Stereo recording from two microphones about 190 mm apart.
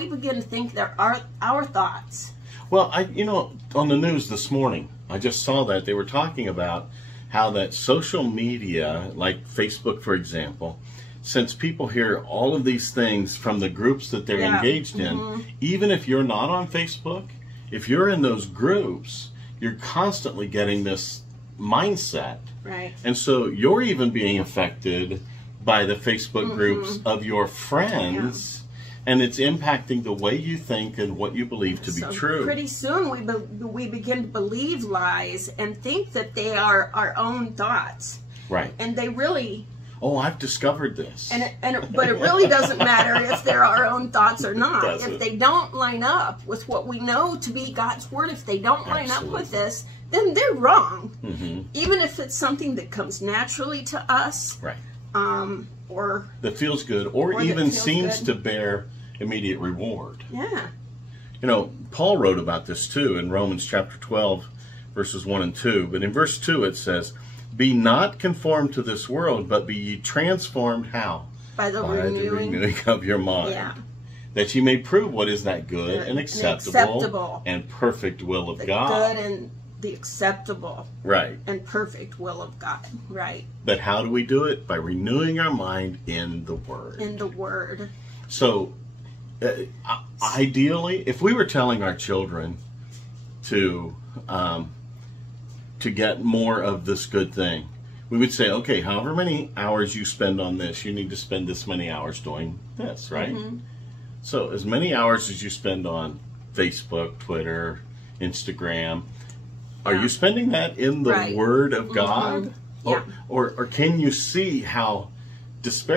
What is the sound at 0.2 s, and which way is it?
Speech, 20° right (ahead or behind).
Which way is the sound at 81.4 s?
20° right (ahead or behind).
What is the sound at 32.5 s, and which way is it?
Speech, 15° right (ahead or behind).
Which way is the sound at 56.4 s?
5° left (ahead or behind).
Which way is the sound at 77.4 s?
5° left (ahead or behind).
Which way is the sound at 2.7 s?
5° left (ahead or behind).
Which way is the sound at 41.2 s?
15° right (ahead or behind).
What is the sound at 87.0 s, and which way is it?
Speech, 20° right (ahead or behind).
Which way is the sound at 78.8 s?
20° right (ahead or behind).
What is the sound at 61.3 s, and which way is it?
Speech, 10° left (ahead or behind).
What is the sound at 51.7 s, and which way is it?
A woman's voice, 20° right (ahead or behind).